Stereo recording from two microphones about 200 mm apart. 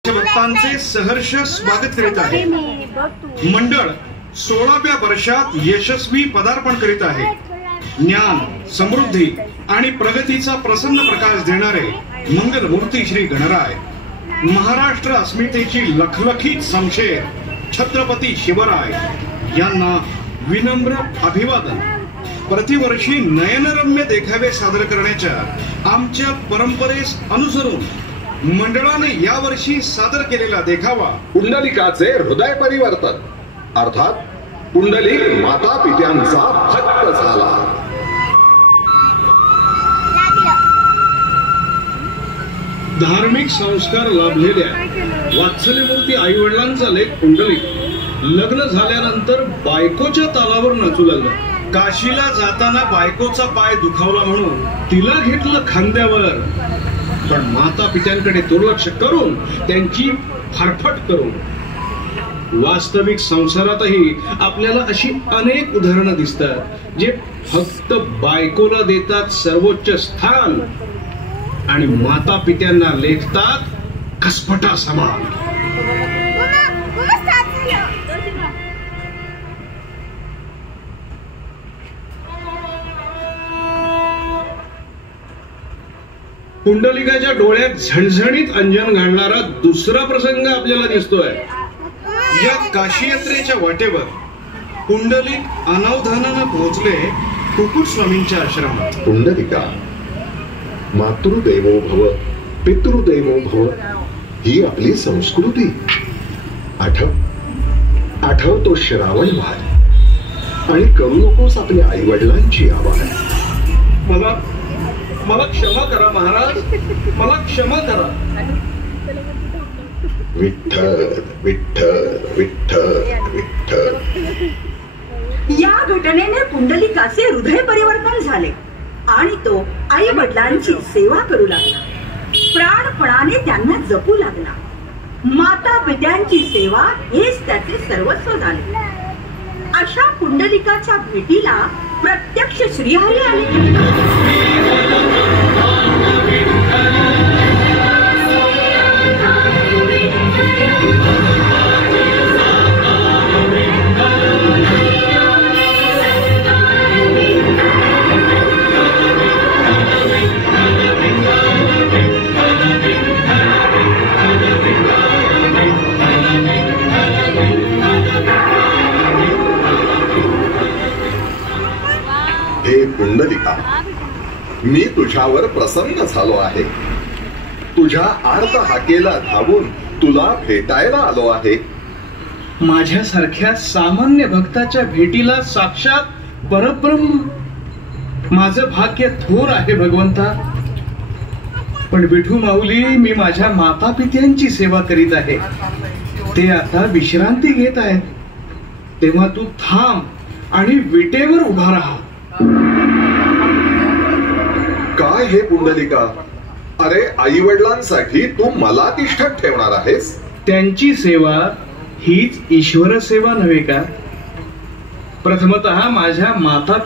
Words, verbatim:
भक्तांचे सहर्ष स्वागत करीत आहे। मंडळ सोळाव्या वर्षात यशस्वी पदार्पण करीत आहे। ज्ञान, समृद्धी आणि प्रगतीचा प्रसन्न प्रकाश देणारे मंगलमूर्ती श्री गणराय, महाराष्ट्र अस्मितेची लखलखीत समशेर छत्रपती शिवराय यांना विनम्र अभिवादन। प्रतिवर्षी नयनरम्य देखावे सादर करण्याच्या आमच्या परंपरेस अनुसरून मंडळाने यावर्षी सादर केलेला देखावा पुंडलिकाचे हृदय परिवर्तन अर्थात पुंडलिक माता पित्यांचा भक्त झाला। धार्मिक संस्कार लाभलेल्या वात्सल्यमूर्ती आई वडिलांचा लेक पुंडलिक लग्न झाल्यानंतर बायकोच्या तालावर नाचू लागला। काशीला जाताना बायकोचा पाय दुखावला म्हणून तिला घेतलं खांद्यावर, पण माता पित्यांकडे दुर्लक्ष करून त्यांची फारफट करून। वास्तविक संसारातही आपल्याला अशी अनेक उदाहरणं दिसतात जे फक्त बायकोला देतात सर्वोच्च स्थान आणि माता पित्यांना लेखतात कसपटा समान। पुंडलिकाच्या डोळ्यात झणझणीत अंजन घालणारा दुसरा प्रसंग आपल्याला दिसतोय। या काशी यात्रेच्या वाटेवर पुंडलिक अनावधानाने पोहोचले कुकुट स्वामींच्या आश्रमात। पुंडलिका, मातृदेवो भव पितृदेवो भव ही आपली संस्कृती। आठव आठव तो श्रावण भाग आणि करू नकोस आपल्या आई वडिलांची आवाज। मला मला क्षमा करा महाराज, मला क्षमा करा। विठ्ठल विठ्ठल विठ्ठल विठ्ठल। या घटनेने पुंडलिकाचे हृदय परिवर्तन झाले आणि तो आई वडिलांची सेवा करू लागला। प्राणपणाने त्यांना जपू लागला। माता पित्यांची सेवा हेच त्याचे सर्वस्व झाले। अशा पुंडलिकाच्या भेटीला प्रत्यक्ष श्रीहरी आले। पुंडलिका, मी तुझ्यावर प्रसन्न झालो आहे। तुझ्या आर्त हाकेला धावून तुला भेटायला आलो आहे। माझ्यासारख्या सामान्य भक्ताच्या भेटीला साक्षात परब्रह्म, माझं भाग्य थोर आहे भगवंता। पण विठू माऊली, मी माझ्या माता पित्यांची सेवा करीत आहे। ते आता विश्रांती घेत आहेत, तेव्हा तू थांब आणि विटेवर उभा राहा। काय हे पुंडलिका, अरे आई वडिलांसाठी तू मला तिष्ठत ठेवणार आहेस? त्यांची सेवा हीच ईश्वर सेवा नव्हे का? प्रथमतः माझ्या माता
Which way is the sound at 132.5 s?
65° left (ahead or behind).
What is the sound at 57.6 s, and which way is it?
A man's voice, 60° left (ahead or behind).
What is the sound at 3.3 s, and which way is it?
Speech, 65° left (ahead or behind).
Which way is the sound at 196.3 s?
65° left (ahead or behind).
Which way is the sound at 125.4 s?
60° left (ahead or behind).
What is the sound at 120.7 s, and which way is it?
A woman's voice, 60° left (ahead or behind).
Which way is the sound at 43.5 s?
60° left (ahead or behind).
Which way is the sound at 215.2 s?
65° left (ahead or behind).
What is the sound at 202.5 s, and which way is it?
Gong, 60° left (ahead or behind).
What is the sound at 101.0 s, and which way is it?
A man's voice, 55° left (ahead or behind).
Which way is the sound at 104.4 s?
55° left (ahead or behind).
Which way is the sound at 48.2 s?
55° left (ahead or behind).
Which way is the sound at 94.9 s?
60° left (ahead or behind).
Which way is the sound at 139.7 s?
65° left (ahead or behind).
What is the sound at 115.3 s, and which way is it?
A woman's voice, 60° left (ahead or behind).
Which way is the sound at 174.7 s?
65° left (ahead or behind).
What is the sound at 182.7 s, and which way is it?
Speech, 65° left (ahead or behind).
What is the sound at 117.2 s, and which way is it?
A woman's voice, 60° left (ahead or behind).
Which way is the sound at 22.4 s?
65° left (ahead or behind).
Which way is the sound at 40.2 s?
45° right (ahead or behind).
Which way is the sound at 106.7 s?
55° left (ahead or behind).